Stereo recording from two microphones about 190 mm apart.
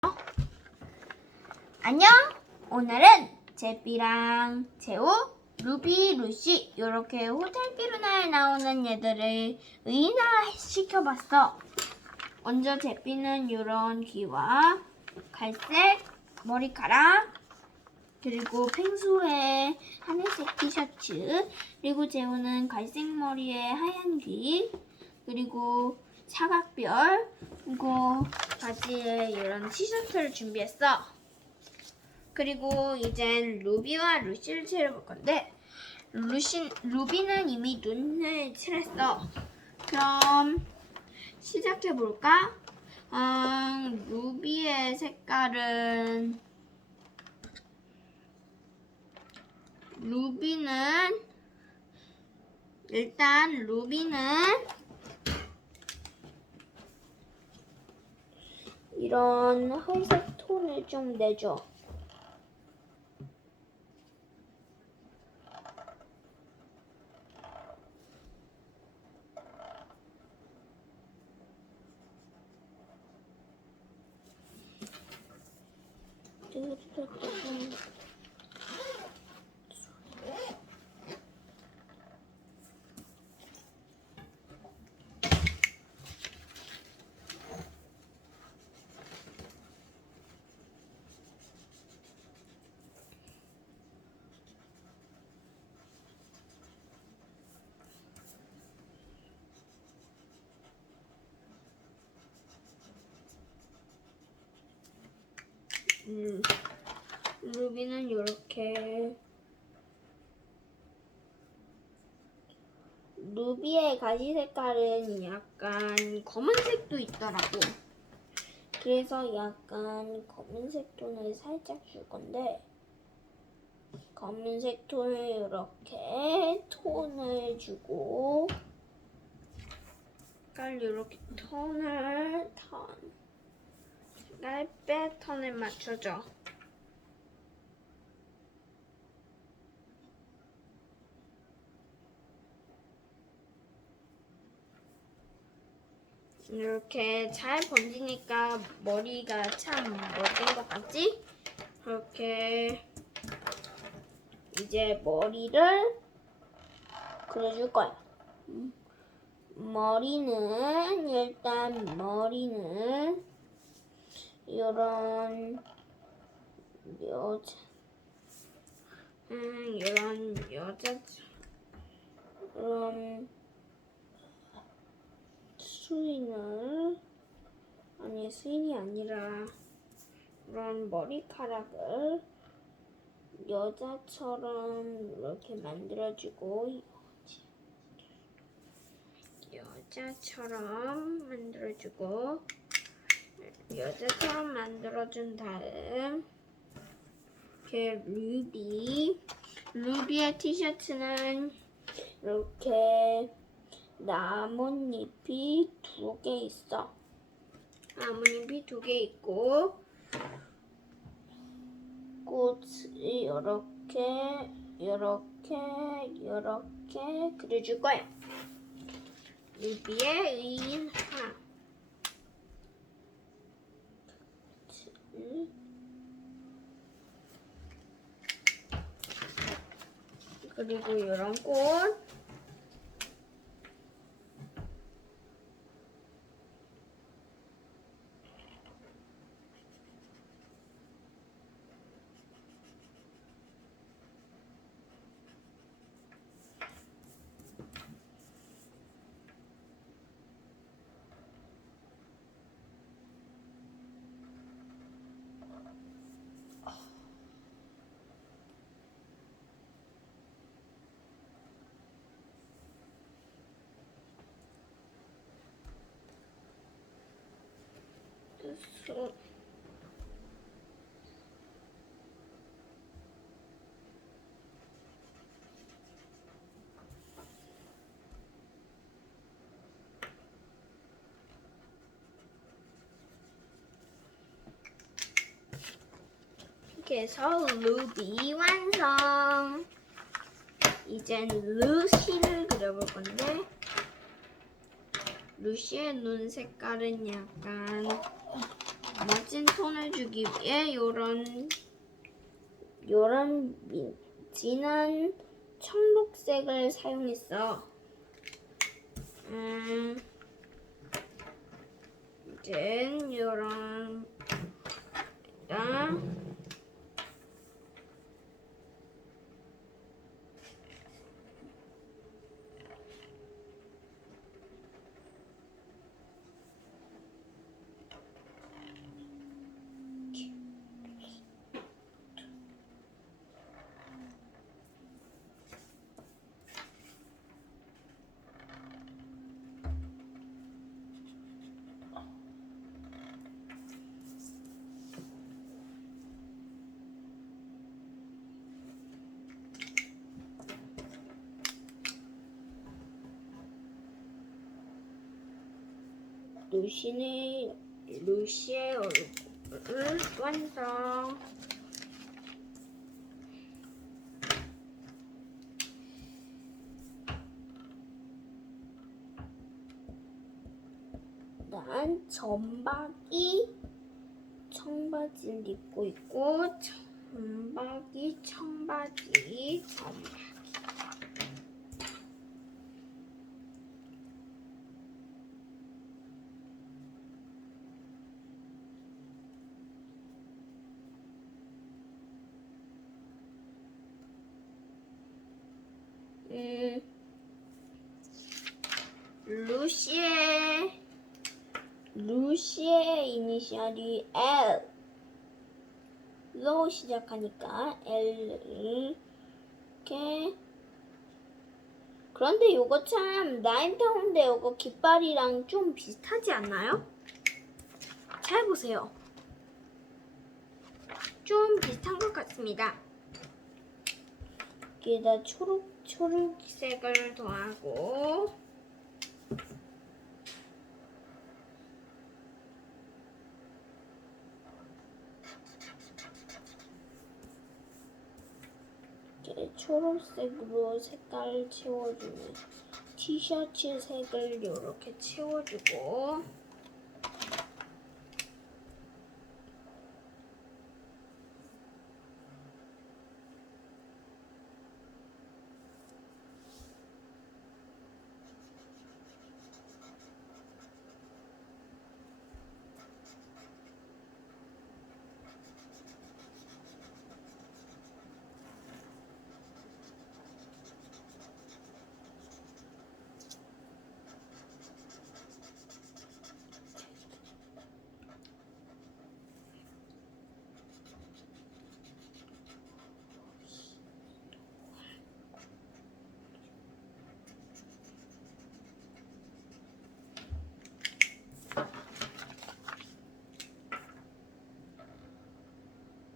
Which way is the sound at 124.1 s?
10° right (ahead or behind).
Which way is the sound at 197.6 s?
5° right (ahead or behind).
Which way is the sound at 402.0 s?
5° right (ahead or behind).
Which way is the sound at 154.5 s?
10° right (ahead or behind).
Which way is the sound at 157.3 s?
10° right (ahead or behind).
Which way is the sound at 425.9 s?
10° right (ahead or behind).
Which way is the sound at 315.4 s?
10° right (ahead or behind).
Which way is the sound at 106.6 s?
30° left (ahead or behind).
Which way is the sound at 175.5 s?
10° right (ahead or behind).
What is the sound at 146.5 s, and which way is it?
Speech, 5° right (ahead or behind).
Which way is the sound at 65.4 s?
10° right (ahead or behind).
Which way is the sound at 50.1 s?
5° right (ahead or behind).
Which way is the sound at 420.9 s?
5° right (ahead or behind).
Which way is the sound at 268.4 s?
5° right (ahead or behind).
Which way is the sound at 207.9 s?
10° right (ahead or behind).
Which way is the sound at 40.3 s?
10° left (ahead or behind).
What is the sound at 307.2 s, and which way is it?
Speech, 10° right (ahead or behind).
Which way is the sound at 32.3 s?
Centre (ahead or behind).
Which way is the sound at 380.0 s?
5° right (ahead or behind).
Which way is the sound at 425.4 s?
Centre (ahead or behind).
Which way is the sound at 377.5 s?
10° right (ahead or behind).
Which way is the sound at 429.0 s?
5° right (ahead or behind).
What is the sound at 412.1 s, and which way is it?
A woman's voice, 5° right (ahead or behind).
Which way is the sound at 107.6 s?
5° left (ahead or behind).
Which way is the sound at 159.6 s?
10° right (ahead or behind).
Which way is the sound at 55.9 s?
5° right (ahead or behind).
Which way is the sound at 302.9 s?
5° right (ahead or behind).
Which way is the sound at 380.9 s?
15° left (ahead or behind).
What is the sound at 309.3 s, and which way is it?
Speech, 10° right (ahead or behind).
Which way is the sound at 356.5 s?
5° right (ahead or behind).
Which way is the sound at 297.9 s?
30° left (ahead or behind).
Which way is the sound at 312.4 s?
10° right (ahead or behind).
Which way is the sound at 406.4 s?
5° right (ahead or behind).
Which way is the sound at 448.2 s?
5° right (ahead or behind).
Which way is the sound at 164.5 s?
5° right (ahead or behind).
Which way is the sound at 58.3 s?
10° right (ahead or behind).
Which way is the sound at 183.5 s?
10° right (ahead or behind).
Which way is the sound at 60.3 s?
10° right (ahead or behind).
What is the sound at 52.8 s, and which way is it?
Speech, centre (ahead or behind).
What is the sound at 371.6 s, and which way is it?
Speech, 5° right (ahead or behind).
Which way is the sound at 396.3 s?
5° right (ahead or behind).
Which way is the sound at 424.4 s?
5° right (ahead or behind).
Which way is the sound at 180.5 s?
10° right (ahead or behind).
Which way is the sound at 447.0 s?
30° left (ahead or behind).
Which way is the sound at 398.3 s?
15° right (ahead or behind).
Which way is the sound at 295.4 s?
5° right (ahead or behind).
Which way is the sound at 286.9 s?
5° right (ahead or behind).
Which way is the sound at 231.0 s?
10° right (ahead or behind).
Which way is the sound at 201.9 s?
10° right (ahead or behind).